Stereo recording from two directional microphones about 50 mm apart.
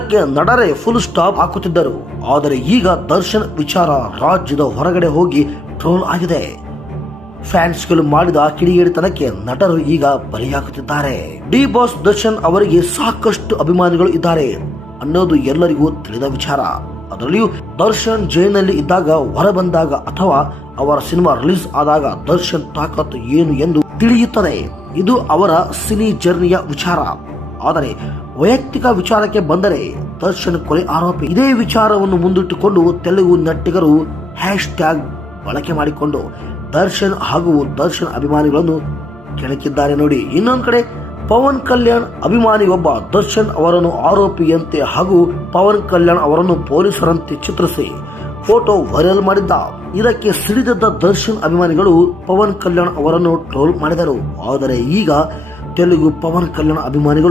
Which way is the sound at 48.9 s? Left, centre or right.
Left.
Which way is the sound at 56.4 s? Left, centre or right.
Left.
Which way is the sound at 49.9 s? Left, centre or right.
Left.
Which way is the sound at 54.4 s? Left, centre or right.
Left.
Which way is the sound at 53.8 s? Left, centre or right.
Left.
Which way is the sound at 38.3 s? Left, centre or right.
Left.